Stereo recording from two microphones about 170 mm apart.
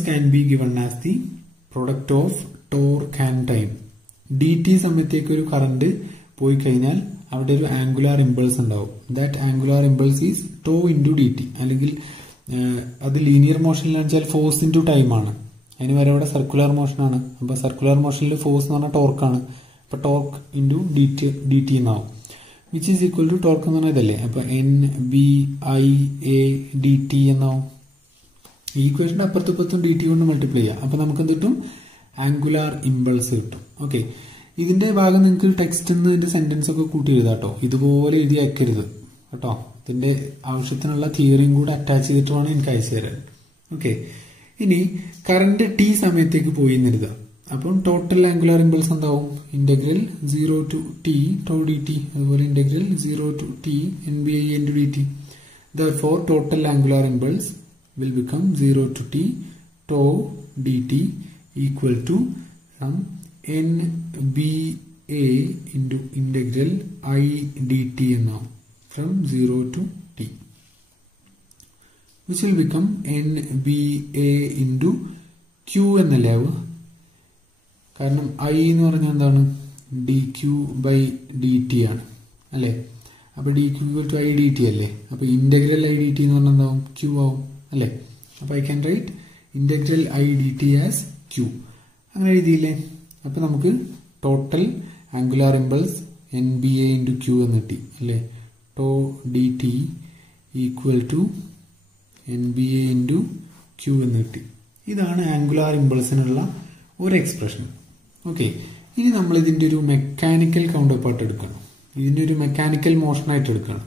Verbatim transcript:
can be given as the product of torque and time. dt സമയത്തേക്ക് ഒരു current പോയി കഴിഞ്ഞാൽ അവിടെ ഒരു ആംഗുലാർ ഇമ്പൾസ് ഉണ്ടാവും. That angular impulse is to into D T. അല്ലെങ്കിൽ അത് ലീനിയർ മോഷനിലാണെന്ന് വെച്ചാൽ ഫോഴ്സ് ഇൻറ്റു ടൈം ആണ്. അതിന് വരെ അവിടെ സർക്കുലർ മോഷനാണ്. അപ്പോൾ സർക്കുലർ മോഷനിൽ ഫോഴ്സ് എന്ന് പറഞ്ഞാൽ ടോർക്കാണ്. അപ്പോൾ torque into D T D T എന്നാവും. Which is equal to torque എന്ന് പറഞ്ഞാൽ ഇതല്ലേ. അപ്പോൾ N B I A D T എന്നാവും. ഈ ഇക്വേഷൻ്റെ അപ്പുറത്തും ഇപ്പുറത്തും ഡി ടി കൊണ്ട് മൾട്ടിപ്ലൈ ചെയ്യാം. അപ്പോൾ നമുക്ക് എന്ത് കിട്ടും? ആംഗുലാർ ഇമ്പൾസ് കിട്ടും. ഓക്കെ, ഇതിന്റെ ഭാഗം നിങ്ങൾക്ക് ടെക്സ്റ്റ് ഇതിന്റെ സെന്റൻസ് ഒക്കെ കൂട്ടി എഴുതാം കേട്ടോ. ഇതുപോലെ എഴുതി അയക്കരുത് കേട്ടോ. ഇതിന്റെ ആവശ്യത്തിനുള്ള തിയറിയും കൂടെ അറ്റാച്ച് ചെയ്തിട്ട് വേണം എനിക്ക് അയച്ചു തരാൻ. ഓക്കെ, ഇനി കറണ്ട് ടി സമയത്തേക്ക് പോയി എന്നെഴുതാം. അപ്പം ടോട്ടൽ ആംഗുലാർ ഇമ്പൾസ് എന്താവും? Integral zero to T to D T, അതുപോലെ integral zero to T N B I into D T. Therefore, total angular impulse will become zero to t tau dt equal to some n b a into integral I dt now from zero to t, which will become n b a into q എന്നല്ലാവ്. കാരണം I എന്ന് പറഞ്ഞാൽ എന്താണ്? dq by dt ആണ് അല്ലേ. അപ്പോൾ dq equal to I dt അല്ലേ. അപ്പോൾ integral I dt എന്ന് പറഞ്ഞാൽ എന്താവും? q ആവും അല്ലേ. അപ്പോൾ I can write integral I dt as q. അങ്ങനെ എഴുതിയില്ലേ. അപ്പോൾ നമുക്ക് total angular impulse N B A into Q എന്ന് കിട്ടി അല്ലേ. To D T equal to N B A into Q എന്ന് കിട്ടി. ഇതാണ് ആംഗുലാർ ഇമ്പൾസിനുള്ള ഒരു എക്സ്പ്രഷൻ. ഓക്കെ, ഇനി നമ്മൾ ഇതിൻ്റെ ഒരു മെക്കാനിക്കൽ കൗണ്ടർ പാർട്ട് എടുക്കണം. ഇതിൻ്റെ ഒരു മെക്കാനിക്കൽ മോഷനായിട്ട് എടുക്കണം.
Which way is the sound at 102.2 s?
40° right (ahead or behind).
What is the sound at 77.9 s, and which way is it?
Speech, 35° right (ahead or behind).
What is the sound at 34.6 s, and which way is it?
A man's voice, 30° right (ahead or behind).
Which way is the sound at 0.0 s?
50° right (ahead or behind).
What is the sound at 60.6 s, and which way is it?
Speech, 45° right (ahead or behind).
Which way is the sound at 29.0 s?
35° right (ahead or behind).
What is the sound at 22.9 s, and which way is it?
A man's voice, 35° right (ahead or behind).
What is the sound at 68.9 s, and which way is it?
Speech, 45° right (ahead or behind).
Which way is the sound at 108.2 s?
35° right (ahead or behind).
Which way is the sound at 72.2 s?
40° right (ahead or behind).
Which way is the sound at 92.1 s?
45° right (ahead or behind).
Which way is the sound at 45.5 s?
40° right (ahead or behind).